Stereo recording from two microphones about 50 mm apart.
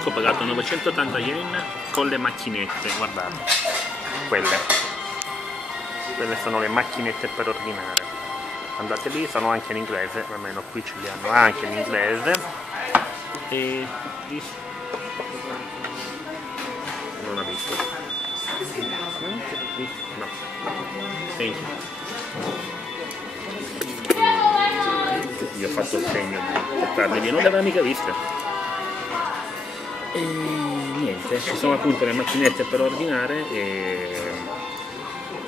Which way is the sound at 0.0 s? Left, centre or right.
Centre.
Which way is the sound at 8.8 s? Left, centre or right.
Centre.